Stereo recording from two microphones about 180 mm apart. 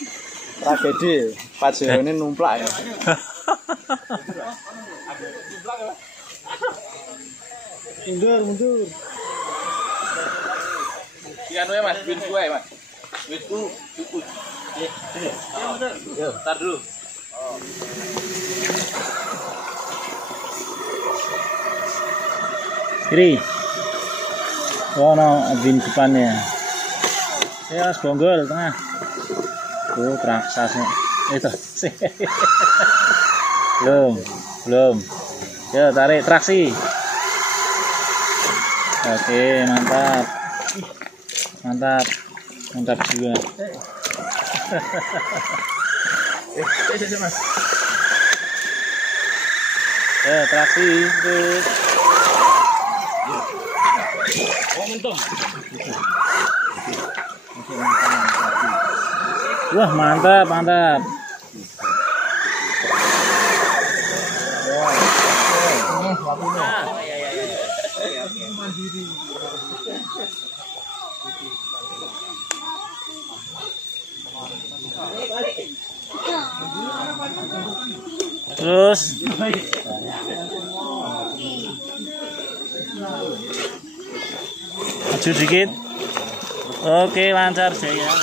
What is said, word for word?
Tragedi, Pajero numplak ya. Mundur, mundur. Ikan ya mas, win gue mas. Win ku, cukup. Yo, tar dulu. Kiri. Oh no, win depannya. Ya, bonggol tengah. Tuh raksasnya. Itu sih. Belum, belum. Ya, tarik traksi. Oke, mantap. Mantap. Mantap juga. Eh, eh, Mas. Ya, traksi terus. Momentum. Wah, mantap, mantap. Terus maju dikit. Oke, lancar jaya.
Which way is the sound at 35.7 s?
5° left (ahead or behind).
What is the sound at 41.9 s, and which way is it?
Speech, 65° left (ahead or behind).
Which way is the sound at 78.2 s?
5° right (ahead or behind).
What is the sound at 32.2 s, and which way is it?
Speech, 15° right (ahead or behind).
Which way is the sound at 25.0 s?
5° left (ahead or behind).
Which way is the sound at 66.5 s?
10° left (ahead or behind).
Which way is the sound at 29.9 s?
10° right (ahead or behind).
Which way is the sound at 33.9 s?
5° left (ahead or behind).